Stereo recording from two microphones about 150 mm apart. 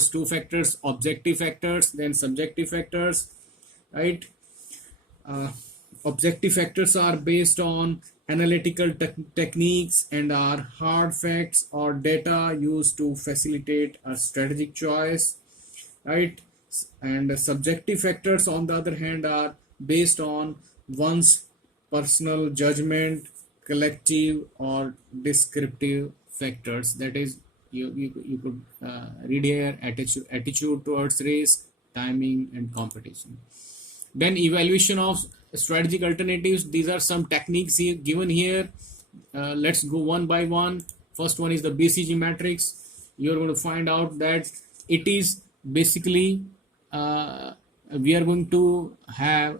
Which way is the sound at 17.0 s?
65° right (ahead or behind).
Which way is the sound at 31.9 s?
70° right (ahead or behind).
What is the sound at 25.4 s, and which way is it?
Speech, 70° right (ahead or behind).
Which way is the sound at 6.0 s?
65° right (ahead or behind).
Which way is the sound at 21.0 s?
65° right (ahead or behind).